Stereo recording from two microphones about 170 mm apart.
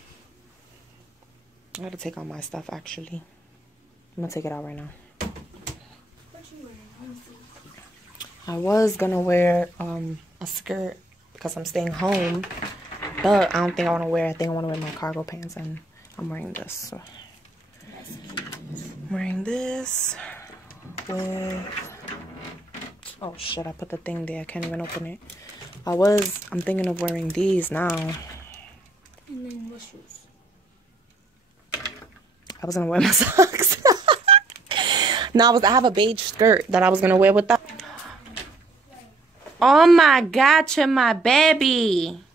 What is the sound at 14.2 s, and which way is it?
Speech, 20° left (ahead or behind).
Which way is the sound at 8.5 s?
20° left (ahead or behind).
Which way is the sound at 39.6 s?
Centre (ahead or behind).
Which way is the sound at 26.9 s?
5° right (ahead or behind).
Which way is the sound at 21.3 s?
15° left (ahead or behind).